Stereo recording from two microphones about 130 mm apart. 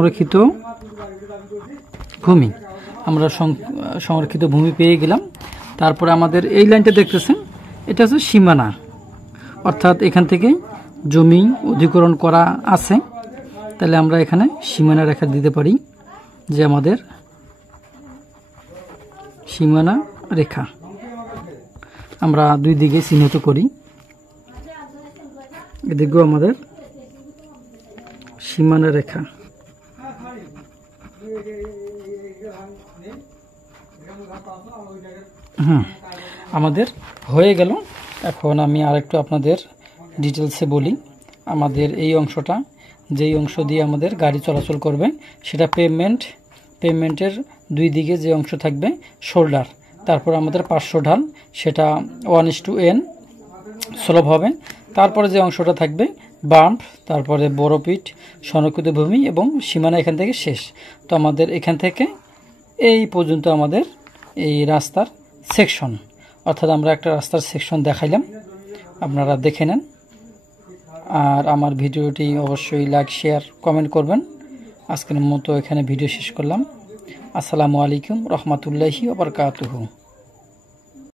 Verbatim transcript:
সংরক্ষিত ভূমি আমরা সংরক্ষিত ভূমি পেয়ে গেলাম। তারপরে আমাদের এই লাইনটা দেখতেছেন, এটা হচ্ছে সীমানা, অর্থাৎ এখান থেকে জমি অধিগ্রহণ করা আছে, তাহলে আমরা এখানে সীমানা রেখা দিতে পারি যে আমাদের সীমানা রেখা আমরা দুই দিকে চিহ্নিত করি। এদিকেও আমাদের সীমানা রেখা, হুম আমাদের হয়ে গেল। এখন আমি আরেকটু আপনাদের ডিটেলসে বলি। আমাদের এই অংশটা, যেই অংশ দিয়ে আমাদের গাড়ি চলাচল করবে, সেটা পেভমেন্ট, পেভমেন্টের দুই দিকে যে অংশ থাকবে শোল্ডার, তারপর আমাদের পার্শ্ব ঢাল, সেটা one is to N slope হবে। তারপরে যে অংশটা থাকবে বাম্প, তারপরে বড় পিট, সংরক্ষিত ভূমি এবং সীমানা এখান থেকে শেষ। তো আমাদের এখান থেকে এই পর্যন্ত আমাদের এই রাস্তার সেকশন, অর্থাৎ আমরা একটা রাস্তার সেকশন দেখাইলাম, আপনারা দেখে নেন। আর আমার ভিডিওটি অবশ্যই লাইক, শেয়ার, কমেন্ট করবেন। আজকের মতো এখানে ভিডিও শেষ করলাম। আসসালামু আলাইকুম রহমতুল্লাহি ওয়া বারাকাতুহু।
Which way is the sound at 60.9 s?
Centre (ahead or behind).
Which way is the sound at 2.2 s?
10° right (ahead or behind).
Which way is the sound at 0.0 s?
10° right (ahead or behind).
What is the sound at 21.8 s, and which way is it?
Speech, 5° right (ahead or behind).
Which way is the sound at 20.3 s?
5° right (ahead or behind).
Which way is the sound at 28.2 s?
15° right (ahead or behind).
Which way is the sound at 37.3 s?
5° right (ahead or behind).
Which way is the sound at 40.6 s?
Centre (ahead or behind).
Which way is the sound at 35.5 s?
15° right (ahead or behind).